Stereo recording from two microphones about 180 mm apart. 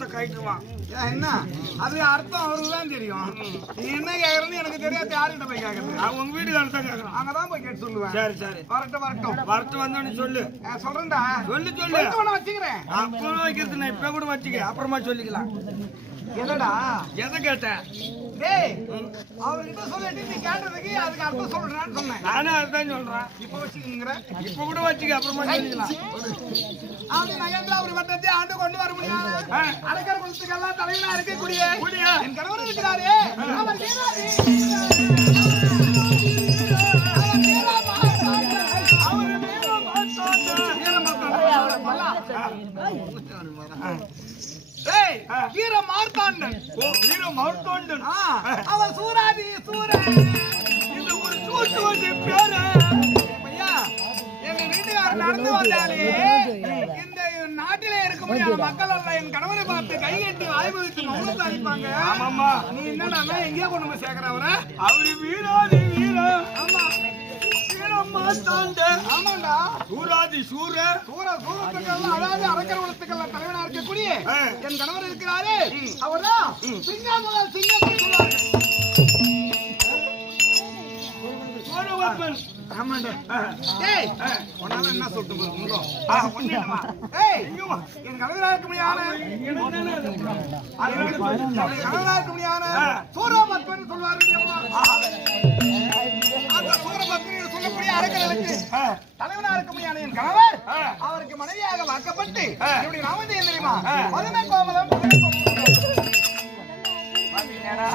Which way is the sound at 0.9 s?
15° right (ahead or behind).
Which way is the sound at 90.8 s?
10° right (ahead or behind).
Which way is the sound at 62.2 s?
5° left (ahead or behind).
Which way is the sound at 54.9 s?
10° right (ahead or behind).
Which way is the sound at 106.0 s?
Centre (ahead or behind).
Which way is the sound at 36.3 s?
15° left (ahead or behind).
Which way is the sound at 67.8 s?
15° right (ahead or behind).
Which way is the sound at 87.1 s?
10° right (ahead or behind).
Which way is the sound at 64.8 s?
5° right (ahead or behind).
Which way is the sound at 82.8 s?
5° left (ahead or behind).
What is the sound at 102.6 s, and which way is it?
Speech, 10° right (ahead or behind).